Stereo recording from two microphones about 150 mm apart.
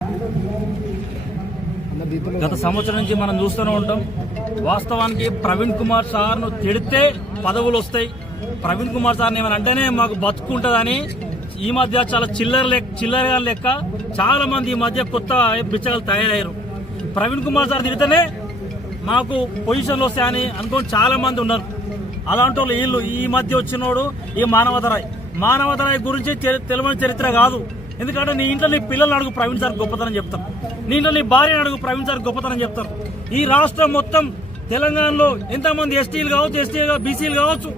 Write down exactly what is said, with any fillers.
గత సంవత్సరం నుంచి మనం చూస్తూనే ఉంటాం. వాస్తవానికి ప్రవీణ్ కుమార్ సార్ను తిడితే పదవులు వస్తాయి, ప్రవీణ్ కుమార్ సార్ని ఏమైనా అంటేనే మాకు బతుకుంటుందని ఈ మధ్య చాలా చిల్లర లెక్క చిల్లరగా లెక్క చాలా మంది ఈ మధ్య కొత్త బిచ్చగాలు తయారయ్యారు. ప్రవీణ్ కుమార్ సార్ తిడితేనే మాకు పొజిషన్లు వస్తాయని అనుకోని చాలా మంది ఉన్నారు. అలాంటి వాళ్ళు వీళ్ళు ఈ మధ్య వచ్చినోడు ఈ మానవతరాయ్ మానవతరాయ్ గురించి తెలియని చరిత్ర కాదు. ఎందుకంటే నీ ఇంట్లో నీ పిల్లల్ని అడుగు ప్రవీణ్ సార్ గొప్పతనం చెప్తారు, నీ ఇంట్లో నీ భార్యను అడుగు ప్రవీణ్ సార్ గొప్పతనం చెప్తారు. ఈ రాష్ట్రం మొత్తం తెలంగాణలో ఎంతమంది ఎస్టీలు కావచ్చు, ఎస్టీలు బీసీలు కావచ్చు,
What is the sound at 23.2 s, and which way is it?
Speech, 15° left (ahead or behind).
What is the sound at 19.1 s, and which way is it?
Speech, 35° left (ahead or behind).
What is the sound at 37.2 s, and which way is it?
Speech, 10° left (ahead or behind).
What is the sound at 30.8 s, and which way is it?
A man's voice, centre (ahead or behind).